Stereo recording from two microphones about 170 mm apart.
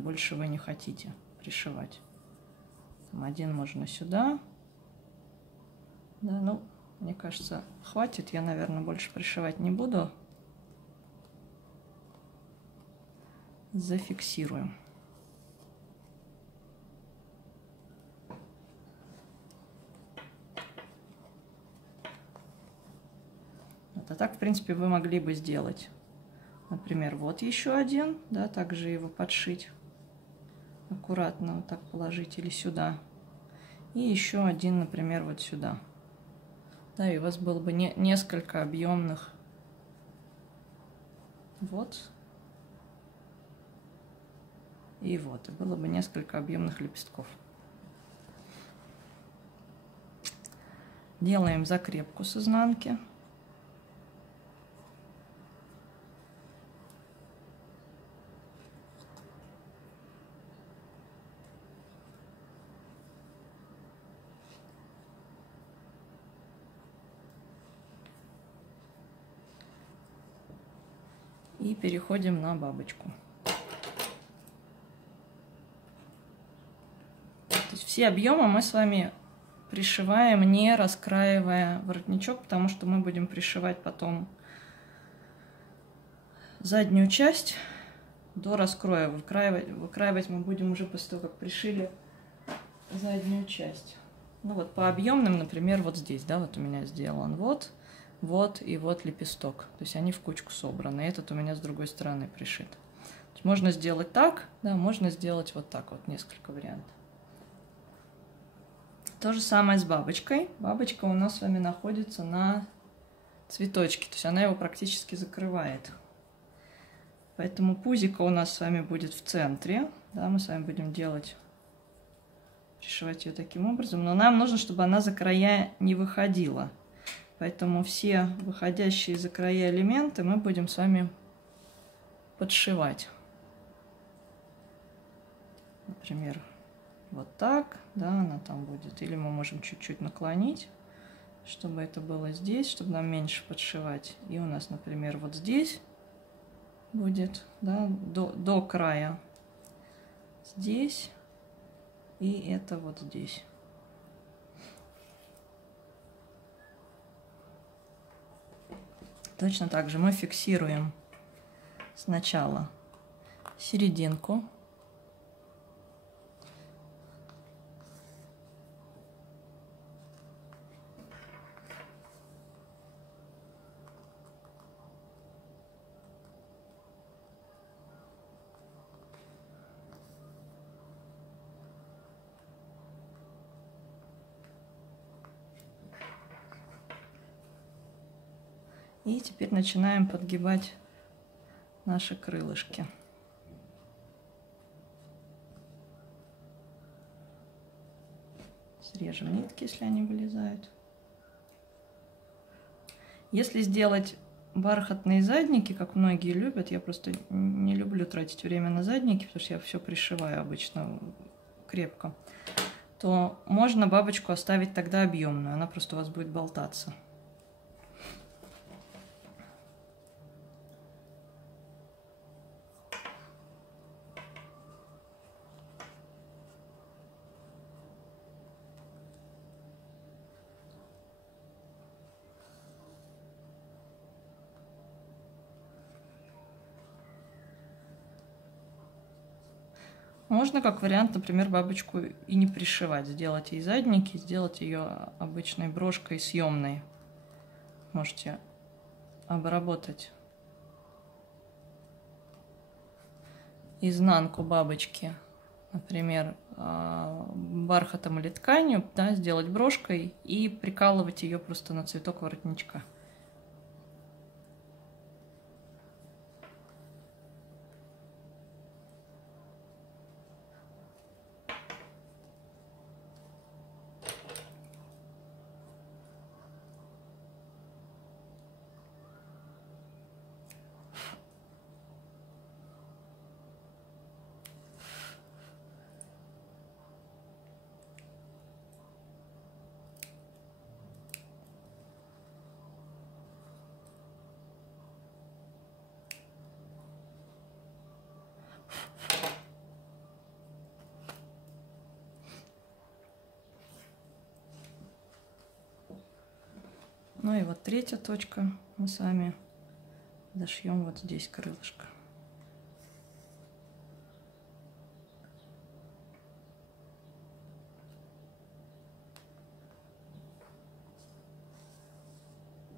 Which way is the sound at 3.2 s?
80° right.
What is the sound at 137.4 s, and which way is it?
Speech, 80° right.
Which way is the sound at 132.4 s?
65° right (ahead or behind).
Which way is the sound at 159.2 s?
75° right (ahead or behind).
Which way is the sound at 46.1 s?
80° right.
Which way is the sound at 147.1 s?
90° right.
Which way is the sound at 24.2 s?
80° right.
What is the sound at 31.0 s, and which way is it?
Speech, 80° right.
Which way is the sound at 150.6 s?
85° right.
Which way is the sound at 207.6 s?
80° right.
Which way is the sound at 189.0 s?
80° right.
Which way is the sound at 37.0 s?
75° right (ahead or behind).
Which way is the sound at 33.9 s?
80° right.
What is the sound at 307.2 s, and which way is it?
Speech, 80° right.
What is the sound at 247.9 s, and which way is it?
Speech, 90° right.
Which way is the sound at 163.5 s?
80° right.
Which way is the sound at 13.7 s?
80° right.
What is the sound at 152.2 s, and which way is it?
Speech, 85° right.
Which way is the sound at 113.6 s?
65° right (ahead or behind).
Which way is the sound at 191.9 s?
80° right.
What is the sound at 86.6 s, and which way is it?
Speech, 80° right.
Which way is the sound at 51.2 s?
85° right.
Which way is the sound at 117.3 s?
75° right (ahead or behind).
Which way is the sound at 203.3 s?
85° right.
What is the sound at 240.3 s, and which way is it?
Speech, 90° right.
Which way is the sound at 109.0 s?
80° right.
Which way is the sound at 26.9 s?
80° right.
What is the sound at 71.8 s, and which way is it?
Speech, 80° right.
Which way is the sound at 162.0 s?
80° right.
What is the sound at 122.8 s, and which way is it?
Speech, 75° right (ahead or behind).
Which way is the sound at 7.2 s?
70° right (ahead or behind).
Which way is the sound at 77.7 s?
70° right (ahead or behind).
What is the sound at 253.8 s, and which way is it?
Speech, 80° right.